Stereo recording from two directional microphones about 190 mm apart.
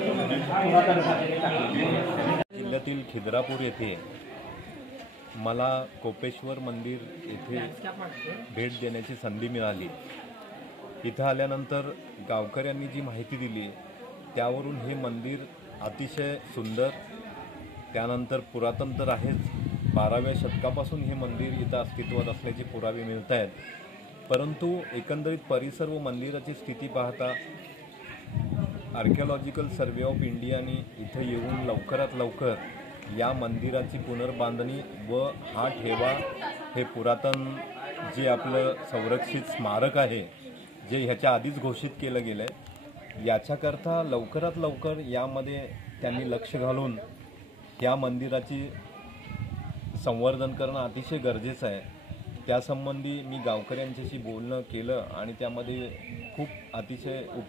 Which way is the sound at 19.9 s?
35° left (ahead or behind).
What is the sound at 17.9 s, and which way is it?
Speech, 35° left (ahead or behind).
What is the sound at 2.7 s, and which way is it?
Speech, 35° left (ahead or behind).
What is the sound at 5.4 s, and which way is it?
Speech, 35° left (ahead or behind).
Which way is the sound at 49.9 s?
35° left (ahead or behind).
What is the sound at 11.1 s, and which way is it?
Speech, 35° left (ahead or behind).